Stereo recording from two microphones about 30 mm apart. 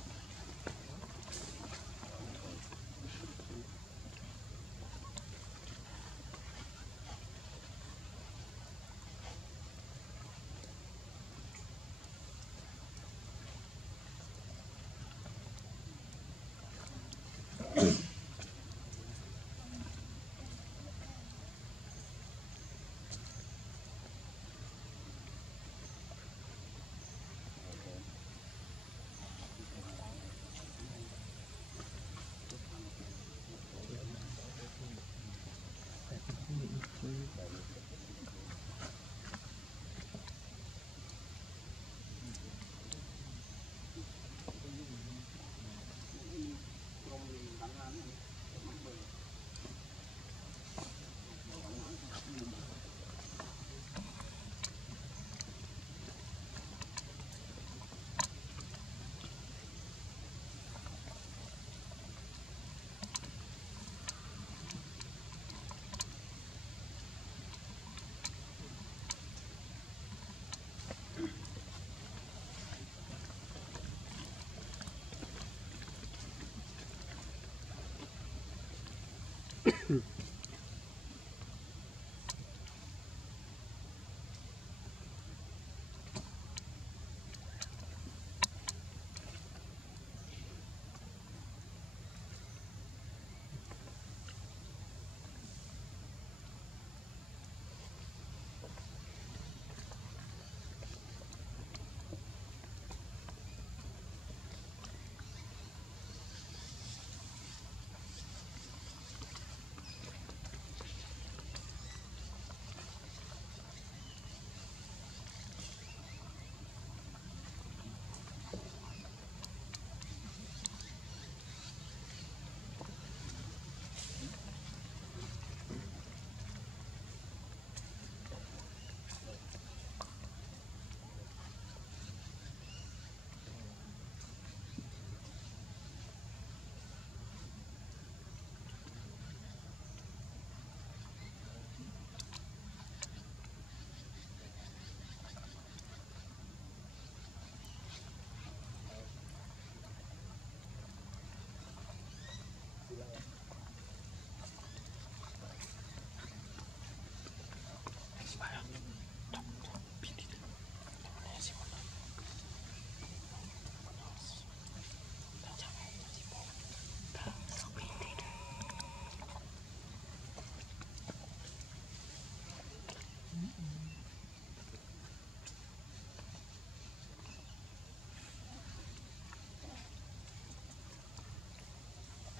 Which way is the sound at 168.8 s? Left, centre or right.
Centre.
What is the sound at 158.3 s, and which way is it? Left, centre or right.
Vehicle, centre.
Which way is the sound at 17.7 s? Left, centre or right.
Right.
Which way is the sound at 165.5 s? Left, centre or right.
Centre.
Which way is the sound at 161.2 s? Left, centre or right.
Centre.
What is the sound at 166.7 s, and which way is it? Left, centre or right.
Whispering, centre.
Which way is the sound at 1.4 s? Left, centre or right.
Centre.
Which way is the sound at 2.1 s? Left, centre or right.
Centre.